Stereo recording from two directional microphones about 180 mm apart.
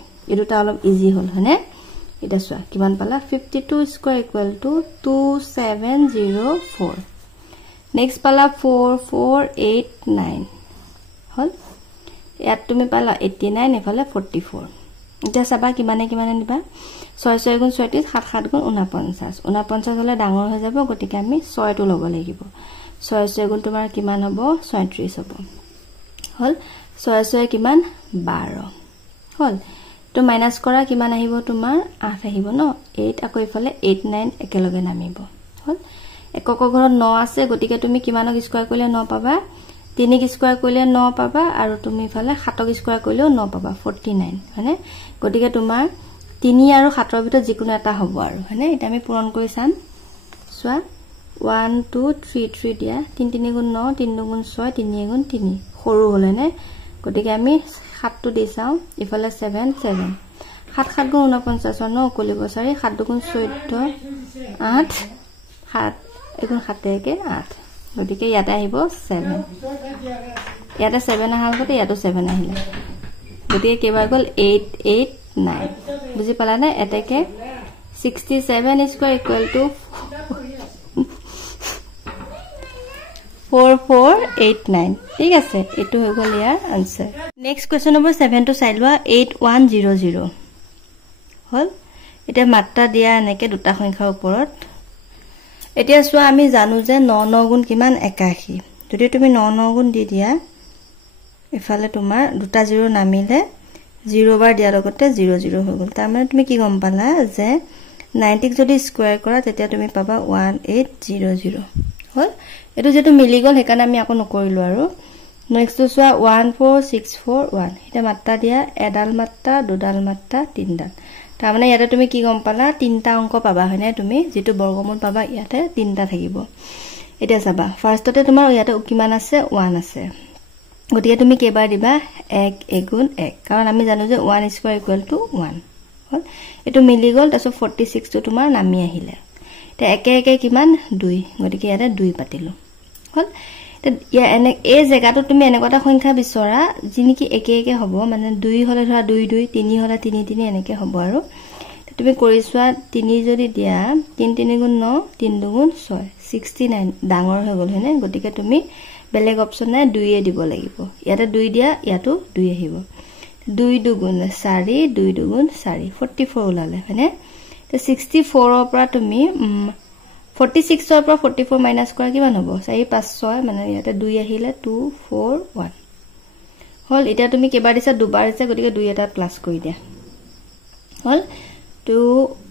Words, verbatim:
এডুটা অলপ ইজি হল হনে এটা সোয়া কিমান পালা fifty-two square equal to two seven zero four next পালা four four eight nine হল ইয়াত তুমি পালা eighty-nine এফালে forty-four এটা সাবা কিমানে কিমানে নিবা six six গুণ ছয়ত্ৰিশ সাত সাত গুণ ঊনপঞ্চাশ ঊনপঞ্চাশ হলে ডাঙৰ হৈ যাব গতিকে আমি ছয় টো লব লাগিব six six গুণ তোমাৰ কিমান হ'ব ছয়ত্ৰিশ হ'ব হল six six কিমান বাৰ হল তো মাইনাস কৰা কিমান আহিব তোমাৰ আঠ আহিব ন eight আকৌ ইফালে eight nine একেলগে নামিব হল একক ঘৰত nine আছে গতিকে তুমি কিমানক স্কয়াৰ কৰিলে nine পাবা three ক স্কয়াৰ কৰিলে nine পাবা আৰু তুমি ইফালে seven ক স্কয়াৰ কৰিলেও nine পাবা forty-nine মানে গতিকে তোমাৰ three আৰু seven ৰ ভিতৰত যিকোনো এটা হ'ব আৰু মানে এটা আমি পূৰণ কৰি চাম সোৱা one two three three দিয়া three three গুণ nine three গুণ six three গুণ three সৰু হলে নে গতিকে আমি seven টো দি চাও ইফালে seven seven seven seven গুণ ঊনপঞ্চাশ ন কলিব চাৰি seven গুণ চৈধ্য আঠ সাত এগুণ সাত একে আঠ গতিকে ইয়াতে আহিব seven ইয়াতে seven আহাৰ গতে ইয়াতো seven আহিলে গতিকে কেবাৰ গল eight eight nine বুজি পালা না এটাকে sixty-seven square equal to four four eight nine ঠিক আছে এটো হৈ গল ইয়াৰ answer next question number seven to চাই লোৱা eight one zero zero হল এটা মাত্ৰা দিয়া এনেকে দুটা সংখ্যাৰ ওপৰত এতিয়া সোৱা আমি জানো যে nine nine গুণ কিমান eighty যদি তুমি nine nine গুণ দি দিয়া ইফালে তোমাৰ দুটা zero নামিলে zero বাৰ দিয়া লগতে zero zero হৈ গল তাৰ মানে তুমি কি গম পালা যে ninety ক যদি স্কয়াৰ কৰা তেতিয়া তুমি পাবা one eight zero zero হল এটো যেটো মিলি গল হেকানে আমি আকো নকৰিলো আৰু নেক্সট তো সোৱা one four six four one এটা মাত্ৰা দিয়া এডাল মাত্ৰা দুডাল মাত্ৰা তিনডাল তাৰ মানে ইয়াতে তুমি কি গম পালা তিনটা অংক পাবা হয়নে তুমি যেটো বৰ্গমূল পাবা ইয়াতে তিনটা থাকিব এটা চাবা ফাৰ্ষ্টতে তোমাৰ ইয়াতে কিমান আছে one আছে গতিকে তুমি কেবাৰ দিবা one এগুণ one কাৰণ আমি জানো যে one square equal to one হল এটো মিলি গল তাসো forty-six টো তোমাৰ নামি আহিলে তে একে একে কিমান two গতিকে ইয়াতে two পাতিলো হল তে ইয়া এনে এই জায়গাটো তুমি এনেকটা সংখ্যা বিচৰা যিনিকি একে একে হ'ব মানে two হলে ধৰা two two three হলে three three এনেকে হ'ব আৰু তুমি কৰিছোৱা three যদি দিয়া three three গুণ nine three two গুণ six sixty-nine ডাঙৰ হৈ গল হেনে গতিকে তুমি বেলেগ অপচন নাই two এ দিব লাগিব ইয়াতে two দিয়া ইয়াতো two আহিব two two গুণ four two two গুণ four forty-four ওলালে হয়নে তে sixty-four ৰ পৰা তুমি forty-six ৰ পৰা forty-four মাইনাস কৰা কিমান হ'ব four five six মানে ইয়াতে two আহিলে two four one হল এটা তুমি কেবাৰ দিছা দুবাৰ দিছা গতিকে two এটা প্লাস কৰি দিয়া হল two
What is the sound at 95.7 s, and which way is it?
A woman's voice, 50° left (ahead or behind).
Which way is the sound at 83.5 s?
40° left (ahead or behind).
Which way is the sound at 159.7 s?
40° left (ahead or behind).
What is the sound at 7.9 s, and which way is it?
Speech, 30° left (ahead or behind).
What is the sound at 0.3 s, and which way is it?
Speech, 25° left (ahead or behind).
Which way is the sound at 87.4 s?
50° left (ahead or behind).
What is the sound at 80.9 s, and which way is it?
Dog, 25° left (ahead or behind).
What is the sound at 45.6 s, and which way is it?
Speech, 25° left (ahead or behind).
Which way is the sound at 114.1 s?
35° left (ahead or behind).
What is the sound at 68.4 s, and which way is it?
Speech, 30° left (ahead or behind).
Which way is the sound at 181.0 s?
35° left (ahead or behind).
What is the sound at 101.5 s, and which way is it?
A woman's voice, 40° left (ahead or behind).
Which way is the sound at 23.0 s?
25° left (ahead or behind).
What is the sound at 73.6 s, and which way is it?
A woman's voice, 30° left (ahead or behind).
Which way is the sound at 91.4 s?
40° left (ahead or behind).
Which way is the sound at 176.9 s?
35° left (ahead or behind).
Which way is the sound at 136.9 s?
35° left (ahead or behind).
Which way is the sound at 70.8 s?
30° left (ahead or behind).